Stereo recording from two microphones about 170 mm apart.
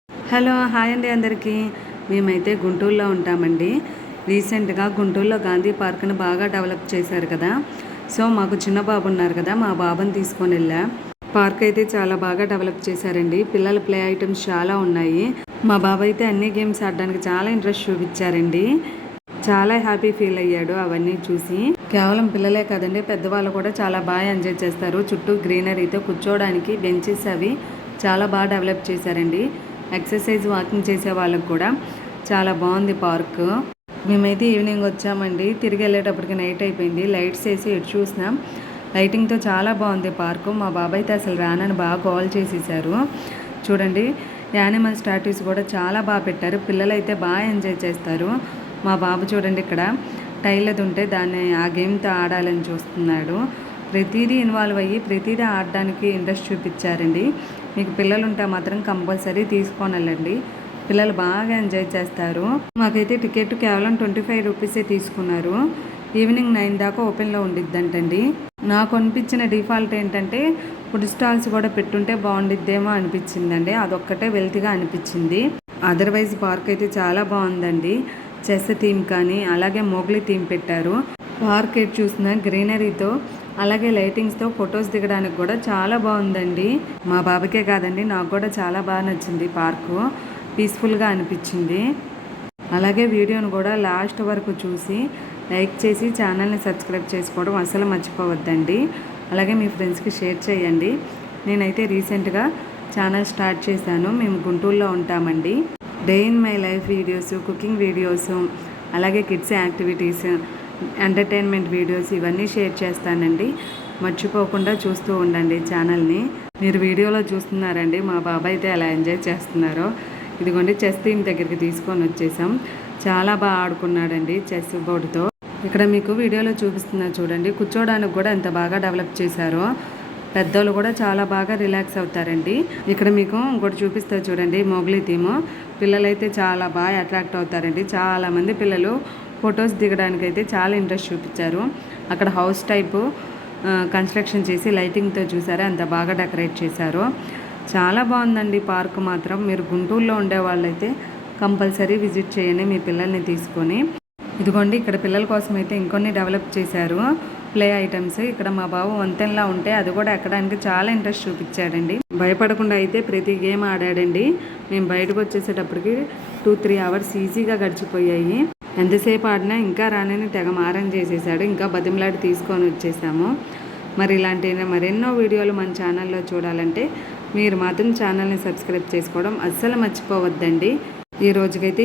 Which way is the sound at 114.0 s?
5° left (ahead or behind).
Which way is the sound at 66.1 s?
15° left (ahead or behind).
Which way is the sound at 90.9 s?
10° left (ahead or behind).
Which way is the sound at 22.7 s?
15° left (ahead or behind).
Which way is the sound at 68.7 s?
15° left (ahead or behind).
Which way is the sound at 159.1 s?
10° left (ahead or behind).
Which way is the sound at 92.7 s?
15° left (ahead or behind).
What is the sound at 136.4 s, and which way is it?
Speech, 15° left (ahead or behind).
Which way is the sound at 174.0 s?
5° left (ahead or behind).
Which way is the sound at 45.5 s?
10° left (ahead or behind).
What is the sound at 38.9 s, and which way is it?
Speech, 5° left (ahead or behind).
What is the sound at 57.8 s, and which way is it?
A woman's voice, 10° left (ahead or behind).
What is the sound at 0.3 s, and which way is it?
A woman's voice, 5° left (ahead or behind).